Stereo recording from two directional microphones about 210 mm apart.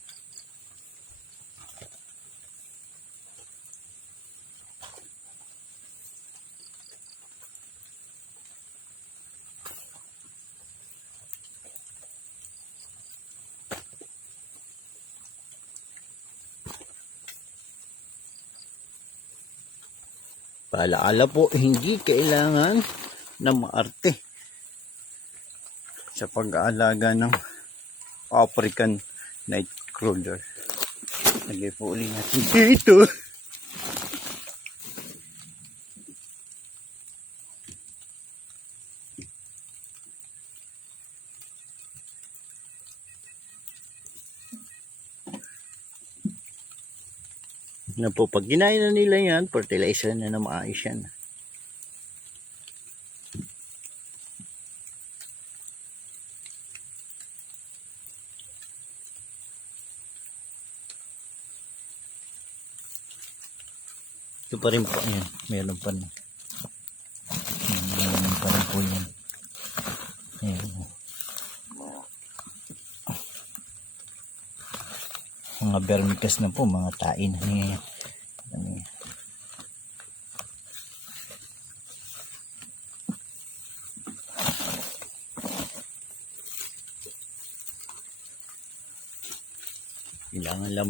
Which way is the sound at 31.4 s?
5° left (ahead or behind).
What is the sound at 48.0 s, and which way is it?
Speech, 10° right (ahead or behind).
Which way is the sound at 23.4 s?
25° left (ahead or behind).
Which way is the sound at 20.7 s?
20° left (ahead or behind).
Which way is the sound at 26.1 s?
10° left (ahead or behind).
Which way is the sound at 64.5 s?
25° left (ahead or behind).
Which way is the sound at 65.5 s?
20° left (ahead or behind).